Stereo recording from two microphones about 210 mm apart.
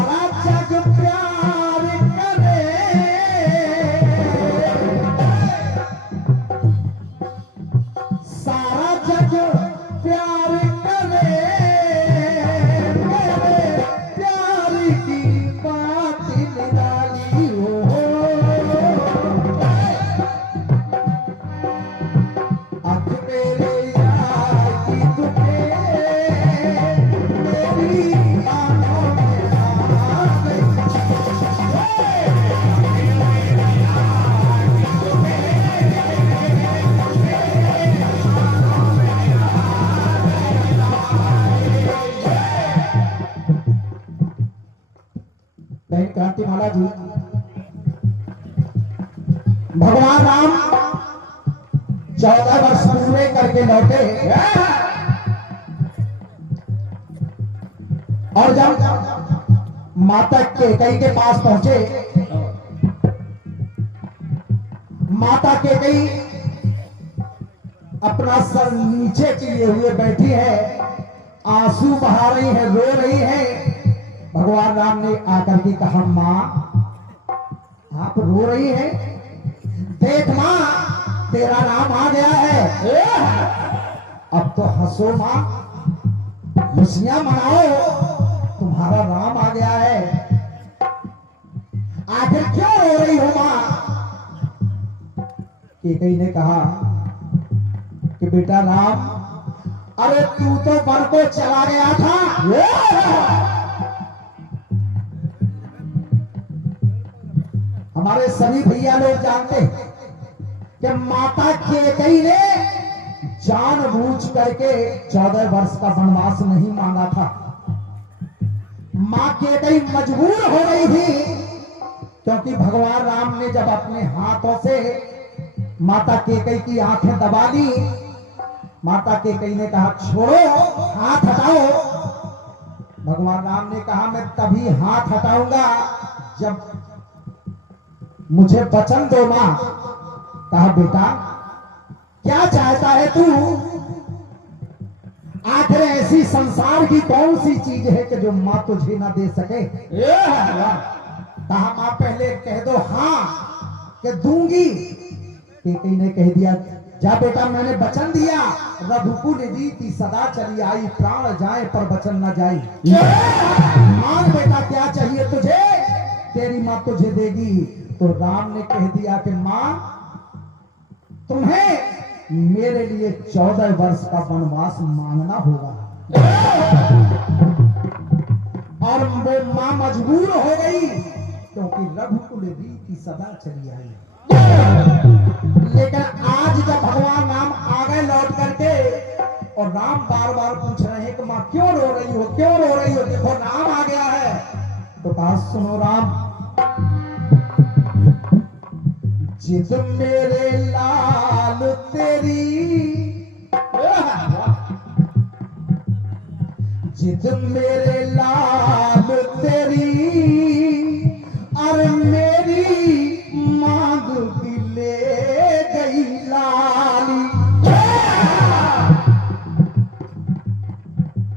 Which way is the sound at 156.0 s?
50° left (ahead or behind).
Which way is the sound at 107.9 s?
50° left (ahead or behind).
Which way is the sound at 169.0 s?
50° left (ahead or behind).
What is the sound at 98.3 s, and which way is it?
Music, 50° left (ahead or behind).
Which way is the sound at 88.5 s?
50° left (ahead or behind).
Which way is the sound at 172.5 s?
50° left (ahead or behind).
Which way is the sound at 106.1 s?
50° left (ahead or behind).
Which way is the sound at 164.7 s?
50° left (ahead or behind).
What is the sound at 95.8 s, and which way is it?
Music, 50° left (ahead or behind).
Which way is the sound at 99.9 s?
50° left (ahead or behind).